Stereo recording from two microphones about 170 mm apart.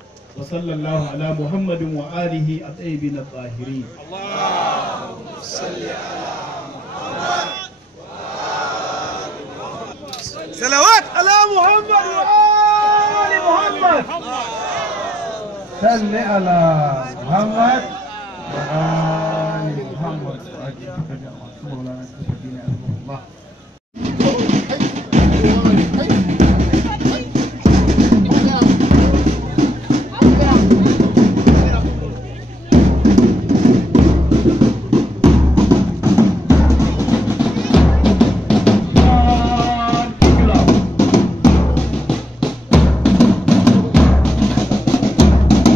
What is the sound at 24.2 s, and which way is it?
Music, 40° right (ahead or behind).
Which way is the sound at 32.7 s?
45° right (ahead or behind).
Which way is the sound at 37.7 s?
Centre (ahead or behind).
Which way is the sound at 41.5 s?
10° left (ahead or behind).